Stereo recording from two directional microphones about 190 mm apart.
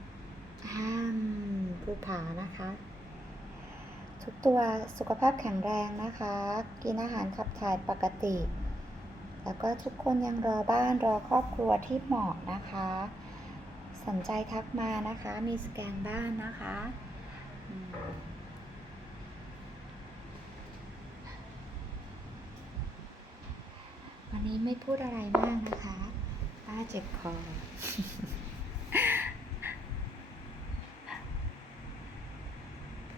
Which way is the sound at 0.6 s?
15° right (ahead or behind).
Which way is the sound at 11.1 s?
5° right (ahead or behind).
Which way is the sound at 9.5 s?
20° right (ahead or behind).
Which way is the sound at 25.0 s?
10° right (ahead or behind).